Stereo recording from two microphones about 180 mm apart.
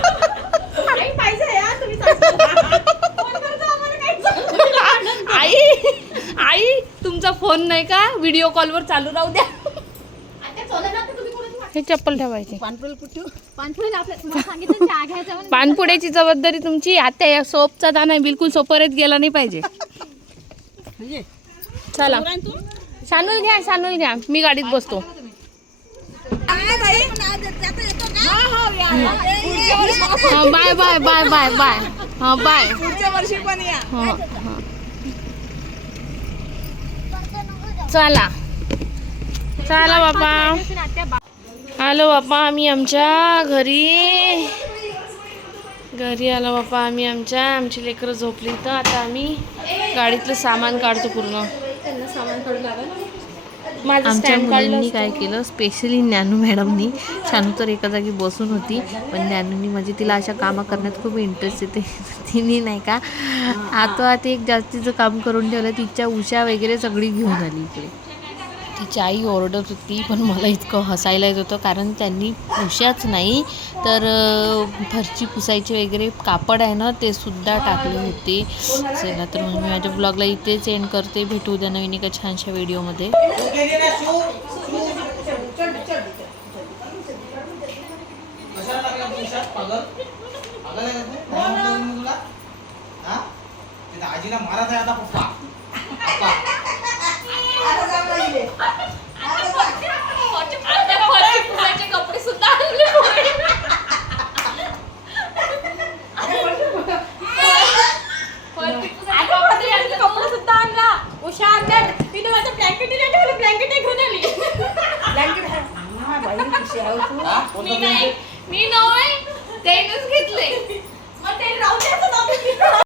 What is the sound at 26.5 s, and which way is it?
Children playing, 15° right (ahead or behind).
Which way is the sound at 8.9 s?
10° right (ahead or behind).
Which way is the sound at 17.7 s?
25° right (ahead or behind).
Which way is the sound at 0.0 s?
5° left (ahead or behind).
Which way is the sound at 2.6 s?
Centre (ahead or behind).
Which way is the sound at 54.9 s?
20° left (ahead or behind).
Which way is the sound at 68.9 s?
25° left (ahead or behind).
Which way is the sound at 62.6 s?
15° left (ahead or behind).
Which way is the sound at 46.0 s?
10° right (ahead or behind).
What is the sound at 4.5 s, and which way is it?
Laughter, 5° right (ahead or behind).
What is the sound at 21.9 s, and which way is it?
A woman's voice, 20° right (ahead or behind).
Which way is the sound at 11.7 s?
5° right (ahead or behind).